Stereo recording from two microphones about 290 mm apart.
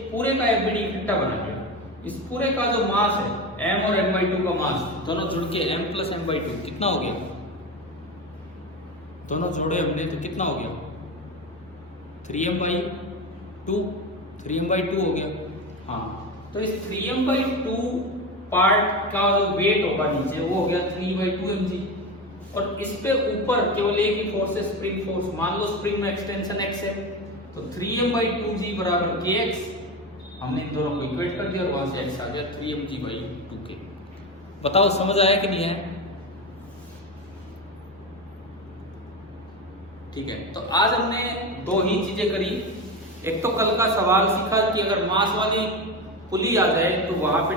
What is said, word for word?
पूरे का एक बड़ी इकट्ठा बना लिया। इस पूरे का जो मास है m और m बाई टू का मास दोनों जुड़ के m plus M by two कितना हो गया? दोनों जोड़े हमने तो कितना हो गया? Three M by two three M by two हो गया। हाँ, तो इस three M by two part का जो वेट होगा नीचे वो हो गया three by two M G, और इस पे ऊपर केवल एक ही फोर्स है, स्प्रिंग फोर्स। मान लो स्प्रिंग में एक्सटेंशन x है, तो थ्री एम बाई टू जी बराबर के एक्स, हमने इन दोनों को इक्वेट कर दिया और वहां से x आ गया three M G by two के। बताओ समझ आया कि नहीं है? ठीक है, तो आज हमने दो ही चीजें करी। एक तो कल का सवाल सीखा कि अगर मास वाली पुली आ जाए तो वहां पे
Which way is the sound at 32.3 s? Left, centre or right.
Centre.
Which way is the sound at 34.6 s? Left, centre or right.
Left.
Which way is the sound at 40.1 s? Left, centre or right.
Centre.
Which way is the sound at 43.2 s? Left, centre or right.
Centre.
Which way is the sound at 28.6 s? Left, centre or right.
Centre.